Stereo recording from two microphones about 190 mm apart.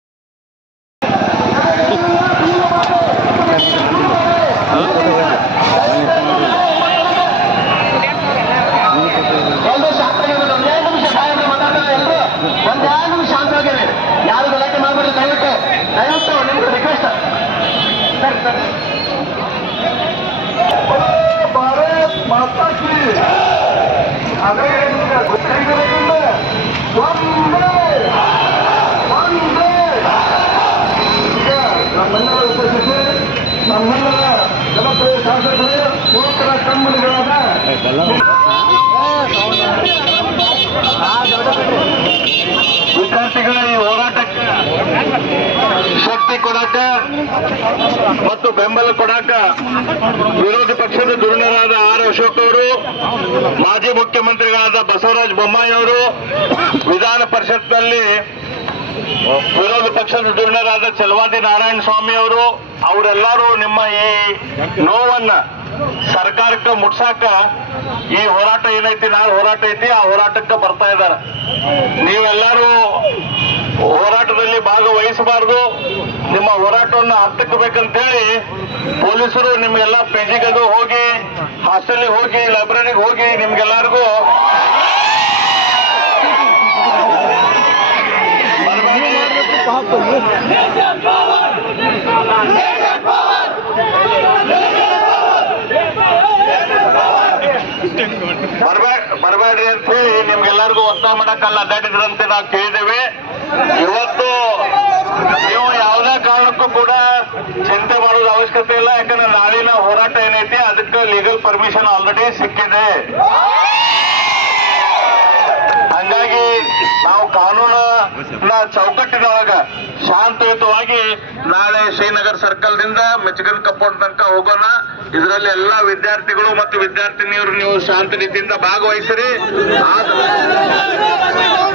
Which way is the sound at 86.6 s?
60° left (ahead or behind).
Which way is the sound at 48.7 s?
50° right (ahead or behind).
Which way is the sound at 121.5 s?
70° right (ahead or behind).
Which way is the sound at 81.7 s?
45° right (ahead or behind).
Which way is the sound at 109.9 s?
50° right (ahead or behind).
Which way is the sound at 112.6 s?
50° right (ahead or behind).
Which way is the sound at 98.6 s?
45° right (ahead or behind).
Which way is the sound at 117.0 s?
50° right (ahead or behind).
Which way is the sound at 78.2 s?
50° right (ahead or behind).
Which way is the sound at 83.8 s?
50° right (ahead or behind).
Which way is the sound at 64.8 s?
50° right (ahead or behind).